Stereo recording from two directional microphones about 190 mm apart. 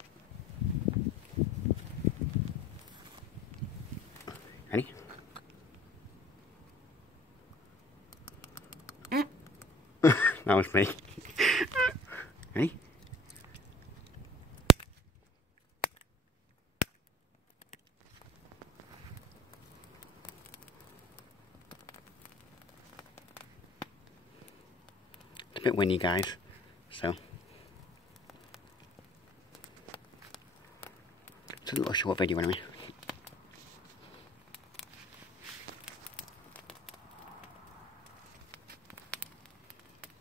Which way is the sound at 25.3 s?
25° left (ahead or behind).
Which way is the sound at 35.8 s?
5° left (ahead or behind).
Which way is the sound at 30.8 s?
15° left (ahead or behind).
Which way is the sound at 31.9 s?
25° left (ahead or behind).